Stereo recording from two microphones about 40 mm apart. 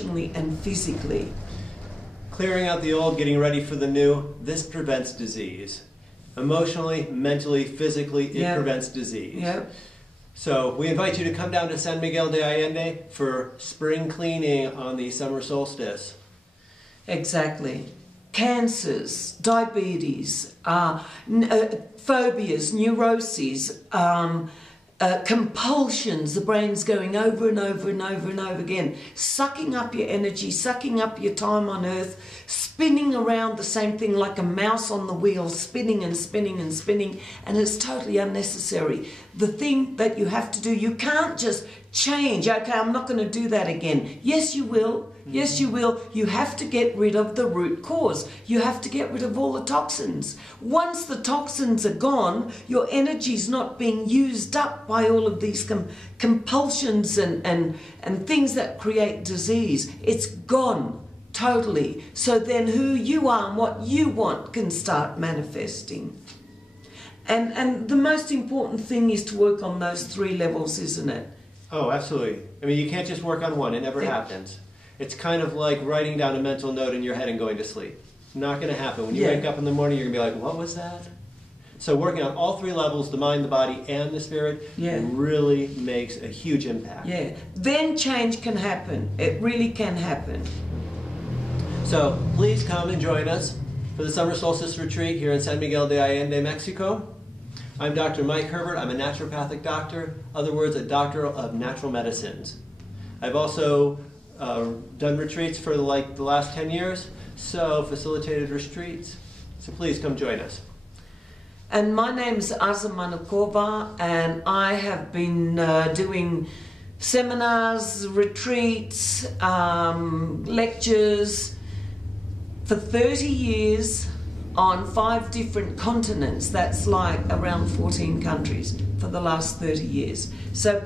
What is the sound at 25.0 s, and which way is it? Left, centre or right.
Speech, centre.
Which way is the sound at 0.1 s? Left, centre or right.
Centre.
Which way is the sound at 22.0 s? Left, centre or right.
Centre.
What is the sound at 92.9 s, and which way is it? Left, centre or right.
Speech, left.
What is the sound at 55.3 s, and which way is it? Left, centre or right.
Speech, centre.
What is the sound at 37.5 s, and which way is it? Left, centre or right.
Speech, centre.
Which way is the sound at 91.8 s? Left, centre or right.
Left.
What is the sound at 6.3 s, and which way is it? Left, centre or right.
A man's voice, left.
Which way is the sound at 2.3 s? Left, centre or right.
Left.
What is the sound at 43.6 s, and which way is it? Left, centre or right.
Speech, centre.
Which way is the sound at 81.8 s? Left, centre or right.
Left.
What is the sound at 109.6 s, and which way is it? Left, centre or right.
A man's voice, left.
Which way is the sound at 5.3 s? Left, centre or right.
Centre.